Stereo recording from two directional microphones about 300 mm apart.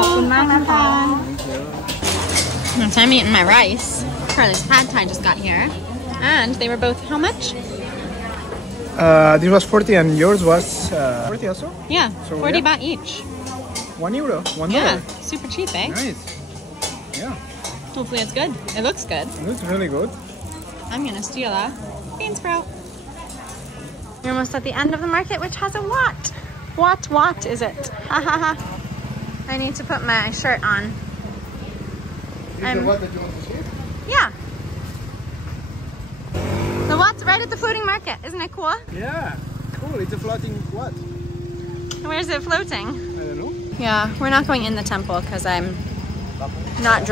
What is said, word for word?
ขอบคุณมากนะคะSo I'm eating my rice. Carly's pad thai just got here, and they were both how much? Uh, this was forty, and yours was uh, forty also. Yeah, so, forty yeah. baht each. One euro, one dollar. Yeah, super cheap, eh? Nice. Yeah. Hopefully it's good. It looks good. It looks really good. I'm gonna steal a bean sprout. We're almost at the end of the market, which has a what? What? What is it? Ha ha ha. I need to put my shirt on. Is I'm, the what that you want to see? Yeah. The what's right at the floating market. Isn't it cool? Yeah. Cool. It's a floating what? Where's it floating? I don't know. Yeah, we're not going in the temple because I'm not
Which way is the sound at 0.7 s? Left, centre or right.
Centre.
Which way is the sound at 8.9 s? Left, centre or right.
Centre.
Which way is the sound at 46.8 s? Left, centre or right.
Centre.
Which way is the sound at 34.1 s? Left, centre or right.
Centre.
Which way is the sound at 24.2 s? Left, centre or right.
Centre.